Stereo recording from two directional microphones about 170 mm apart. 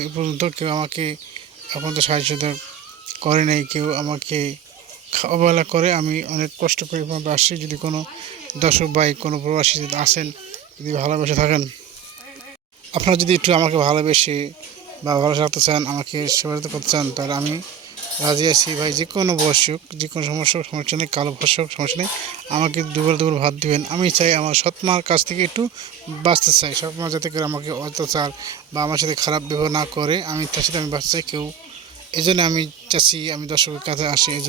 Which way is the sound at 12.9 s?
30° right (ahead or behind).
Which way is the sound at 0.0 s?
40° right (ahead or behind).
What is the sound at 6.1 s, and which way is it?
Speech, 50° right (ahead or behind).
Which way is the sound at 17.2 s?
30° right (ahead or behind).